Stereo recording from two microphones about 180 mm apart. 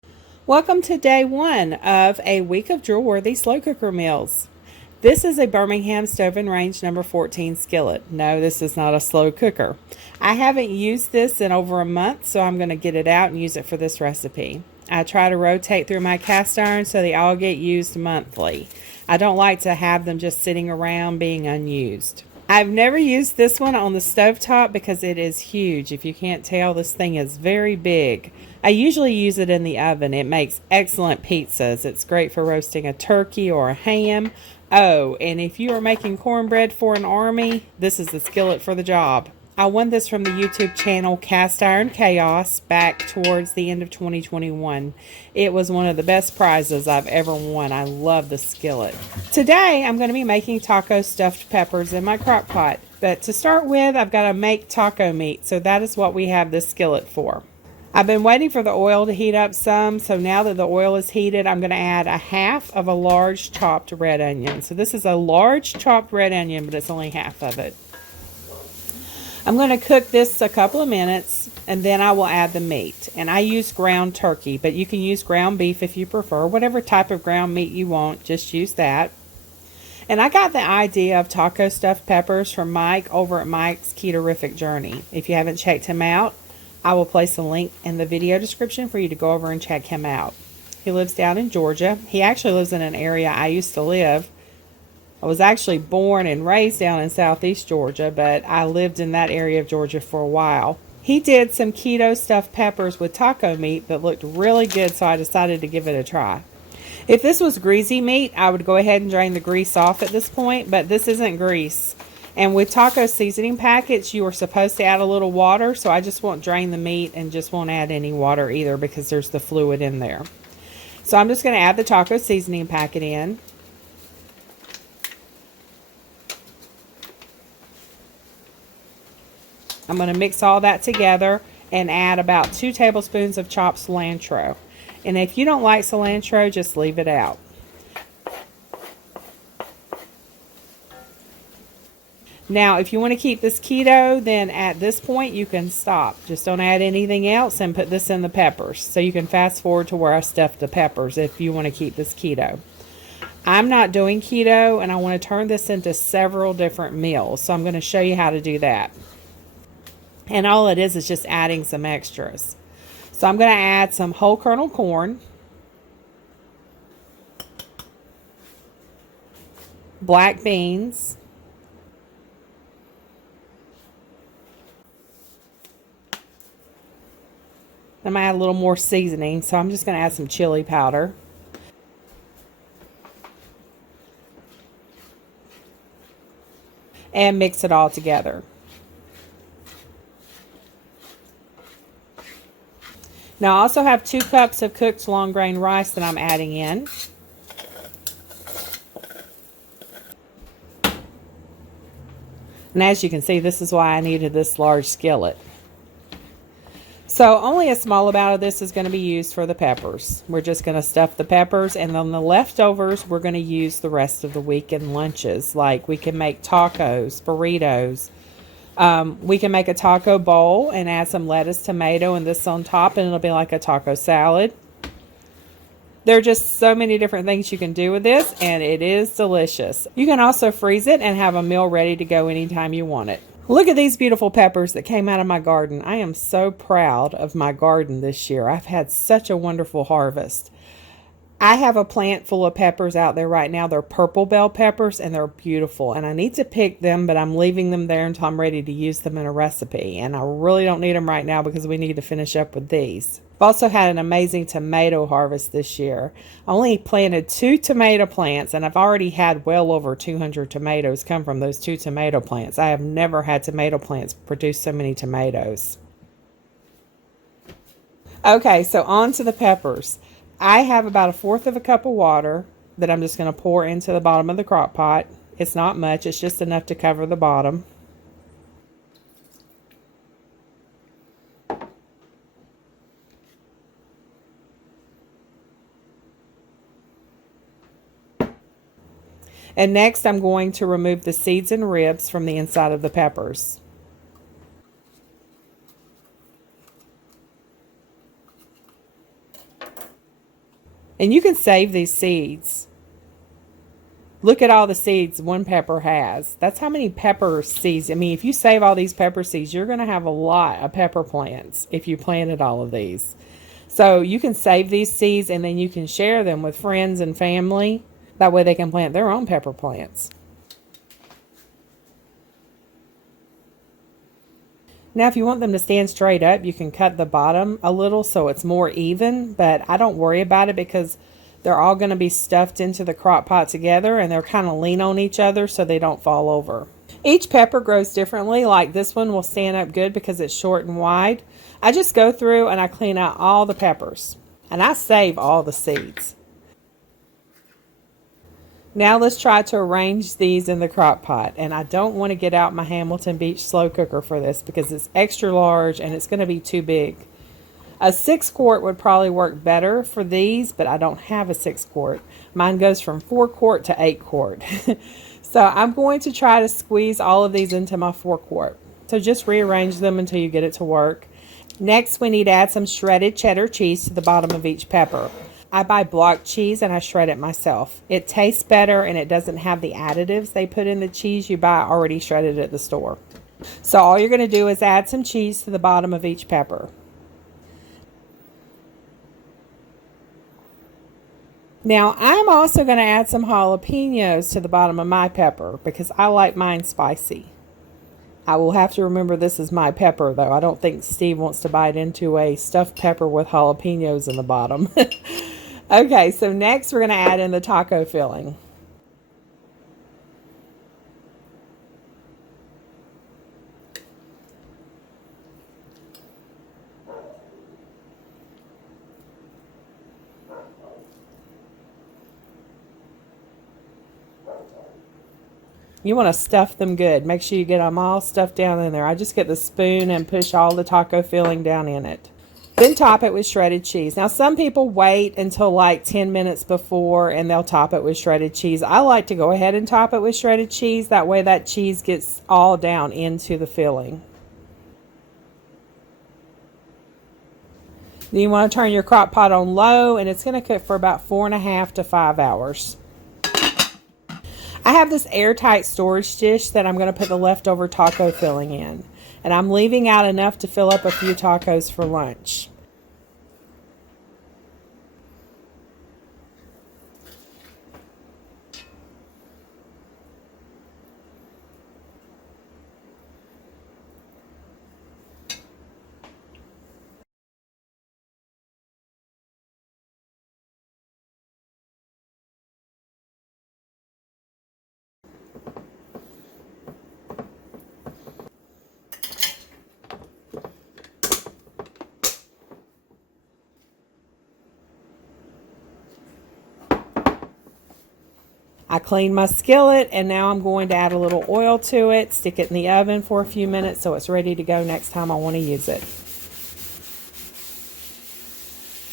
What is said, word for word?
Welcome to day one of a week of Droolworthy slow cooker meals. This is a Birmingham Stove and Range number fourteen skillet. No, this is not a slow cooker. I haven't used this in over a month, so I'm going to get it out and use it for this recipe. I try to rotate through my cast iron so they all get used monthly. I don't like to have them just sitting around being unused. I've never used this one on the stovetop because it is huge. If you can't tell, this thing is very big. I usually use it in the oven. It makes excellent pizzas. It's great for roasting a turkey or a ham. Oh, and if you are making cornbread for an army, this is the skillet for the job. I won this from the YouTube channel Cast Iron Chaos back towards the end of twenty twenty-one. It was one of the best prizes I've ever won. I love the skillet. Today I'm going to be making taco stuffed peppers in my crock pot. But to start with, I've got to make taco meat, so that is what we have this skillet for. I've been waiting for the oil to heat up some, so now that the oil is heated, I'm going to add a half of a large chopped red onion. So this is a large chopped red onion, but it's only half of it. I'm going to cook this a couple of minutes, and then I will add the meat. And I use ground turkey, but you can use ground beef if you prefer. Whatever type of ground meat you want, just use that. And I got the idea of taco stuffed peppers from Mike over at Mike's Keto-rific Journey. If you haven't checked him out, I will place a link in the video description for you to go over and check him out. He lives down in Georgia. He actually lives in an area I used to live. I was actually born and raised down in southeast Georgia, but I lived in that area of Georgia for a while. He did some keto stuffed peppers with taco meat that looked really good, so I decided to give it a try. If this was greasy meat, I would go ahead and drain the grease off at this point, but this isn't grease. And with taco seasoning packets, you are supposed to add a little water, so I just won't drain the meat and just won't add any water either because there's the fluid in there. So I'm just going to add the taco seasoning packet in. I'm going to mix all that together and add about two tablespoons of chopped cilantro. And if you don't like cilantro, just leave it out. Now, if you want to keep this keto, then at this point you can stop. Just don't add anything else and put this in the peppers. So you can fast forward to where I stuffed the peppers if you want to keep this keto. I'm not doing keto, and I want to turn this into several different meals. So I'm going to show you how to do that. And all it is is just adding some extras. So I'm going to add some whole kernel corn, black beans, I'm going to add a little more seasoning, so I'm just going to add some chili powder. And mix it all together. Now I also have two cups of cooked long grain rice that I'm adding in. And as you can see, this is why I needed this large skillet. So only a small amount of this is going to be used for the peppers. We're just going to stuff the peppers, and then the leftovers we're going to use the rest of the week in lunches. Like we can make tacos, burritos. Um, we can make a taco bowl and add some lettuce, tomato, and this on top, and it'll be like a taco salad. There are just so many different things you can do with this, and it is delicious. You can also freeze it and have a meal ready to go anytime you want it. Look at these beautiful peppers that came out of my garden. I am so proud of my garden this year. I've had such a wonderful harvest. I have a plant full of peppers out there right now. They're purple bell peppers, and they're beautiful. And I need to pick them, but I'm leaving them there until I'm ready to use them in a recipe. And I really don't need them right now because we need to finish up with these. I've also had an amazing tomato harvest this year. I only planted two tomato plants, and I've already had well over two hundred tomatoes come from those two tomato plants. I have never had tomato plants produce so many tomatoes. Okay, so on to the peppers. I have about a fourth of a cup of water that I'm just going to pour into the bottom of the crock pot. It's not much, it's just enough to cover the bottom. And next I'm going to remove the seeds and ribs from the inside of the peppers. And you can save these seeds. Look at all the seeds one pepper has. That's how many pepper seeds. I mean, if you save all these pepper seeds, you're going to have a lot of pepper plants if you planted all of these. So you can save these seeds and then you can share them with friends and family. That way they can plant their own pepper plants. Now, if you want them to stand straight up, you can cut the bottom a little so it's more even, but I don't worry about it because they're all going to be stuffed into the crock pot together and they're kind of lean on each other so they don't fall over. Each pepper grows differently. Like this one will stand up good because it's short and wide. I just go through and I clean out all the peppers and I save all the seeds. Now let's try to arrange these in the crock pot. And I don't want to get out my Hamilton Beach slow cooker for this because it's extra large and it's going to be too big. A six quart would probably work better for these, but I don't have a six quart. Mine goes from four quart to eight quart. So I'm going to try to squeeze all of these into my four quart. So just rearrange them until you get it to work. Next, we need to add some shredded cheddar cheese to the bottom of each pepper. I buy block cheese and I shred it myself. It tastes better and it doesn't have the additives they put in the cheese you buy already shredded at the store. So all you're going to do is add some cheese to the bottom of each pepper. Now I'm also going to add some jalapenos to the bottom of my pepper because I like mine spicy. I will have to remember this is my pepper though. I don't think Steve wants to bite into a stuffed pepper with jalapenos in the bottom. Okay, so next we're going to add in the taco filling. You want to stuff them good. Make sure you get them all stuffed down in there. I just get the spoon and push all the taco filling down in it. Then top it with shredded cheese. Now some people wait until like ten minutes before and they'll top it with shredded cheese. I like to go ahead and top it with shredded cheese. That way that cheese gets all down into the filling. Then you want to turn your crock pot on low and it's going to cook for about four and a half to five hours. I have this airtight storage dish that I'm going to put the leftover taco filling in. And I'm leaving out enough to fill up a few tacos for lunch. I cleaned my skillet and now I'm going to add a little oil to it, stick it in the oven for a few minutes so it's ready to go next time I want to use it.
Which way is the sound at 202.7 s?
40° right (ahead or behind).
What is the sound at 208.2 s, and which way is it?
Speech, 40° right (ahead or behind).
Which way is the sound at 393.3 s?
45° right (ahead or behind).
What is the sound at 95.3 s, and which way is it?
Speech, 40° right (ahead or behind).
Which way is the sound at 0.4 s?
40° right (ahead or behind).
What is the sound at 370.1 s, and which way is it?
Speech, 40° right (ahead or behind).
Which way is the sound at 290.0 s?
35° right (ahead or behind).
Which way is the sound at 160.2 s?
40° right (ahead or behind).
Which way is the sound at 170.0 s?
45° right (ahead or behind).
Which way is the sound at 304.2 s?
45° right (ahead or behind).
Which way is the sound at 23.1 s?
50° right (ahead or behind).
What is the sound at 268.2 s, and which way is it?
A woman's voice, 35° right (ahead or behind).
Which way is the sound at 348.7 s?
35° right (ahead or behind).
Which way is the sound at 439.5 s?
35° right (ahead or behind).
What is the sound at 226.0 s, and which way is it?
Speech, 35° right (ahead or behind).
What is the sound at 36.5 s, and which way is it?
A woman's voice, 50° right (ahead or behind).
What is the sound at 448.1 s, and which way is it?
Speech, 35° right (ahead or behind).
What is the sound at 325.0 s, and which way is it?
Speech, 40° right (ahead or behind).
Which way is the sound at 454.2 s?
35° right (ahead or behind).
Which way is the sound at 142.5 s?
45° right (ahead or behind).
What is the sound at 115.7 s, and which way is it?
Speech, 40° right (ahead or behind).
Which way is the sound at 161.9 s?
45° right (ahead or behind).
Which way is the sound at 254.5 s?
40° right (ahead or behind).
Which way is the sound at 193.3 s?
35° right (ahead or behind).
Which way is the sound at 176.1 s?
70° left (ahead or behind).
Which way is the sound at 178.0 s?
45° right (ahead or behind).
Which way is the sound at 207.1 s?
35° right (ahead or behind).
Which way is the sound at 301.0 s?
40° right (ahead or behind).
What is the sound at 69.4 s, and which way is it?
Speech, 35° right (ahead or behind).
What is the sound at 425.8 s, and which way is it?
A woman's voice, 35° right (ahead or behind).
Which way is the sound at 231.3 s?
40° right (ahead or behind).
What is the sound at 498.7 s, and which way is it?
A woman's voice, 40° right (ahead or behind).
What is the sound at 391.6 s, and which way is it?
A woman's voice, 45° right (ahead or behind).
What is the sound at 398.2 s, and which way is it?
A woman's voice, 40° right (ahead or behind).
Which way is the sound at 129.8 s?
40° right (ahead or behind).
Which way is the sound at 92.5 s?
45° right (ahead or behind).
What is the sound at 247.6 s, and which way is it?
Speech, 35° right (ahead or behind).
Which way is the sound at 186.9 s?
40° right (ahead or behind).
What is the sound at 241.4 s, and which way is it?
Speech, 40° right (ahead or behind).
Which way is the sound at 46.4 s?
45° right (ahead or behind).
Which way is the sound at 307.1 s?
35° right (ahead or behind).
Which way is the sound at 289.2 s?
40° right (ahead or behind).